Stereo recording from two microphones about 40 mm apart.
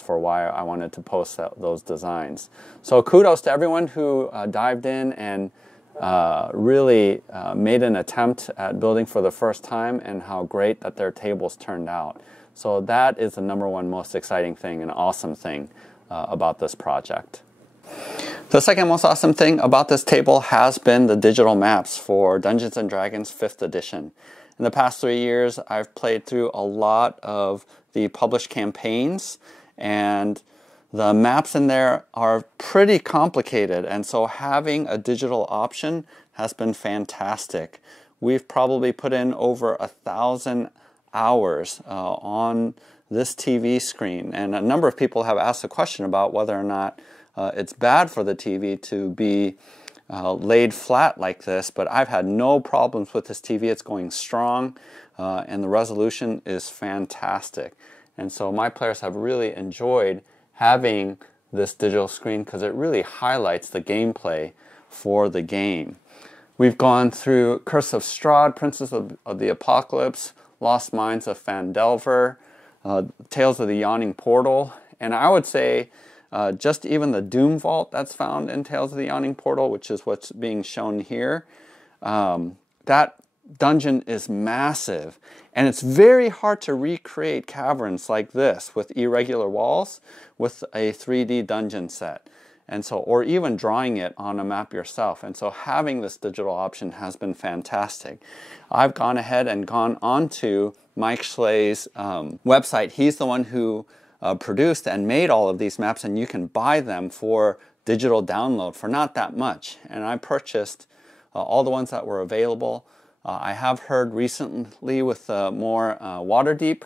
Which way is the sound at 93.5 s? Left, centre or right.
Left.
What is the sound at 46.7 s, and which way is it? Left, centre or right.
Speech, centre.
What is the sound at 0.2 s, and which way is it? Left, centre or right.
Speech, left.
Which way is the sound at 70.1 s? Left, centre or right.
Left.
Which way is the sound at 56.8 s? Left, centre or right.
Left.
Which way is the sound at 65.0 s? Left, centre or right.
Centre.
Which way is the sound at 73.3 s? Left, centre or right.
Left.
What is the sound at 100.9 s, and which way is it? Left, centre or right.
Speech, centre.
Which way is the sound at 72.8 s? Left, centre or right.
Centre.